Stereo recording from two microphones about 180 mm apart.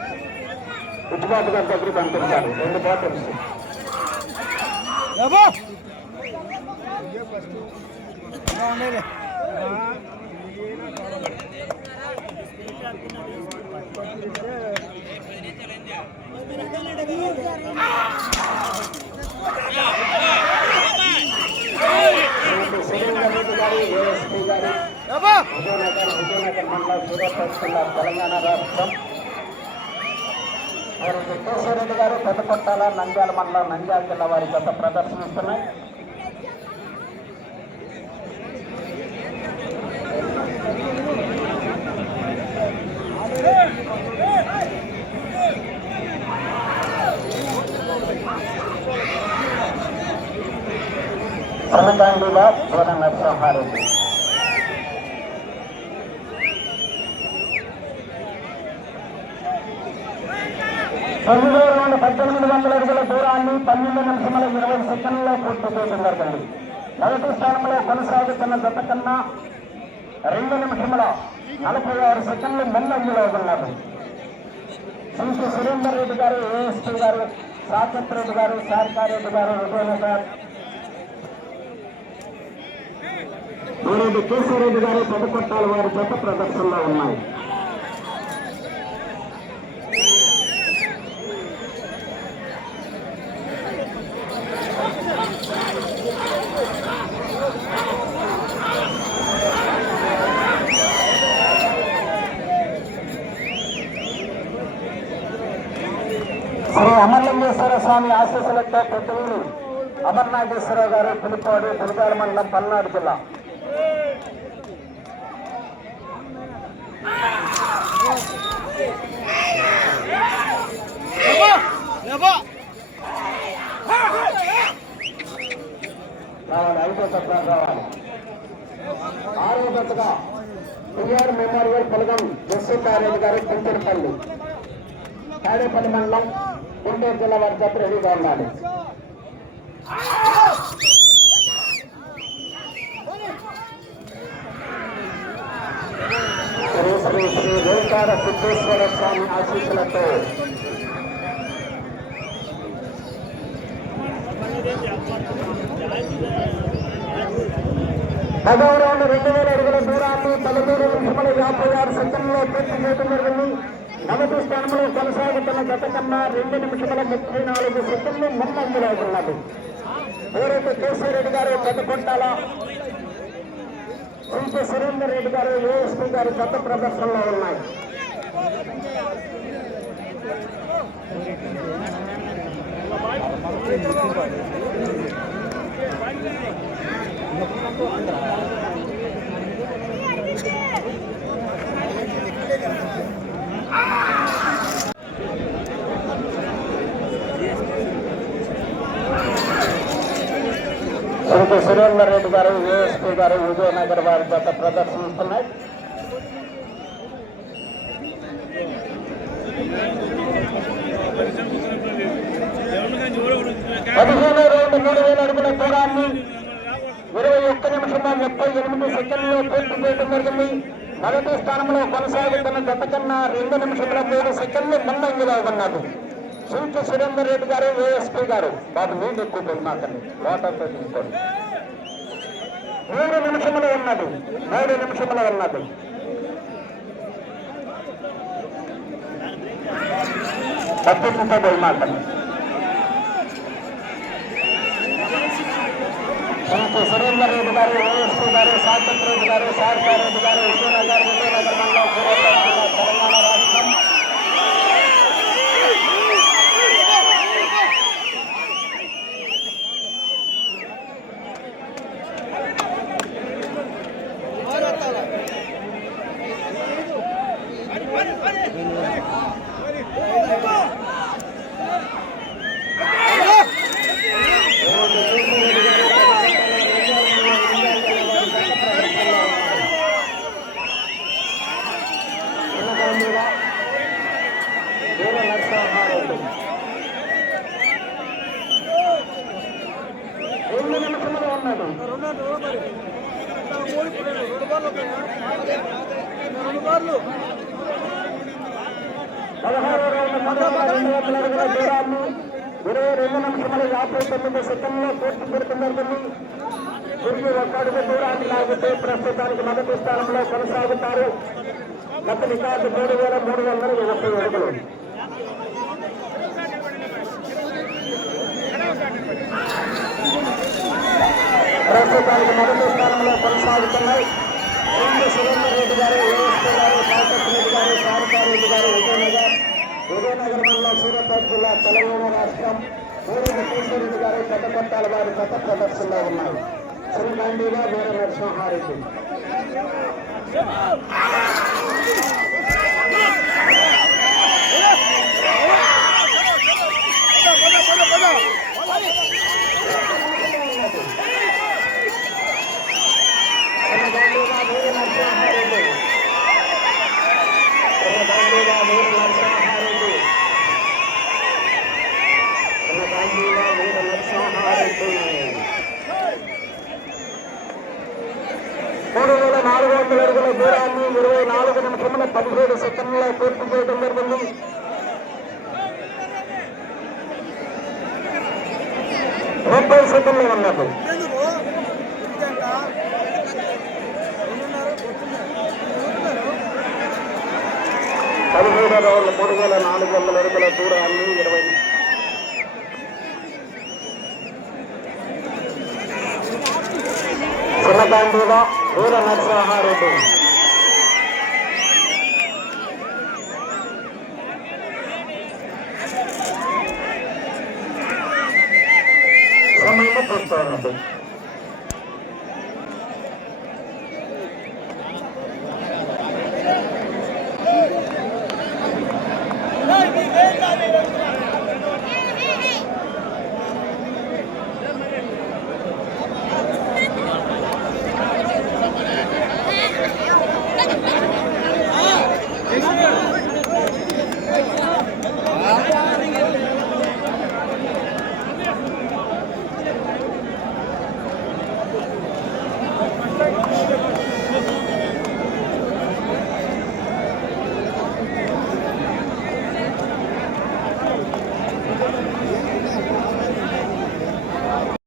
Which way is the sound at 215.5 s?
5° left (ahead or behind).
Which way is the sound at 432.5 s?
60° left (ahead or behind).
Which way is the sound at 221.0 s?
5° left (ahead or behind).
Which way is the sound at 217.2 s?
Centre (ahead or behind).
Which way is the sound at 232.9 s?
5° right (ahead or behind).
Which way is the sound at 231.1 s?
90° right.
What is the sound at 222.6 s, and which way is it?
A man's voice, 5° left (ahead or behind).